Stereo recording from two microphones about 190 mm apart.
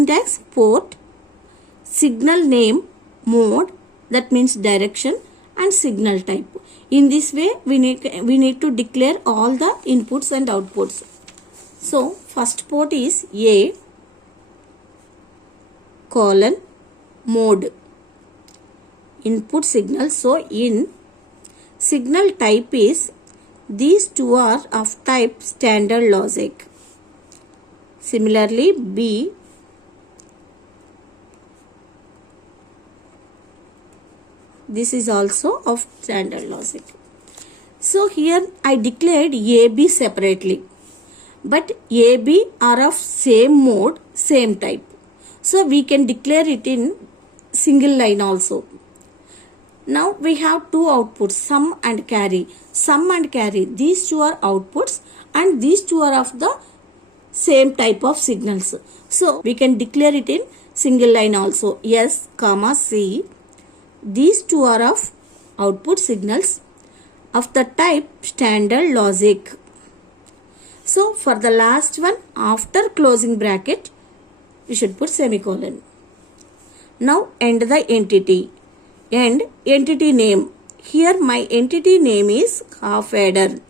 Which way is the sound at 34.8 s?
50° right (ahead or behind).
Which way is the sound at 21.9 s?
45° right (ahead or behind).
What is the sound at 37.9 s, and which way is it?
A woman's voice, 45° right (ahead or behind).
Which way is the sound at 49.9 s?
45° right (ahead or behind).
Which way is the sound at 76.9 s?
50° right (ahead or behind).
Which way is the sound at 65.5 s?
35° right (ahead or behind).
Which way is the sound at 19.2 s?
50° right (ahead or behind).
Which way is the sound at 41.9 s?
45° right (ahead or behind).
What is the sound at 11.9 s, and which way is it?
A woman's voice, 40° right (ahead or behind).